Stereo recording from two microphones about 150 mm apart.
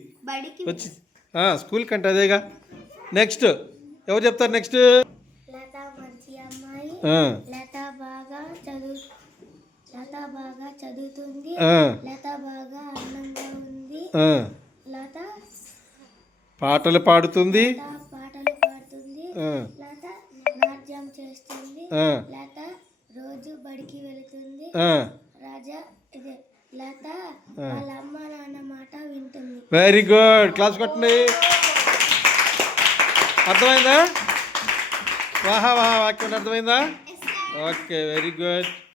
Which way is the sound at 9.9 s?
10° right (ahead or behind).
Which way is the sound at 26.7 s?
20° right (ahead or behind).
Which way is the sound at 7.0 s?
15° right (ahead or behind).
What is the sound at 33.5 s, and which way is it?
A child's voice, 5° right (ahead or behind).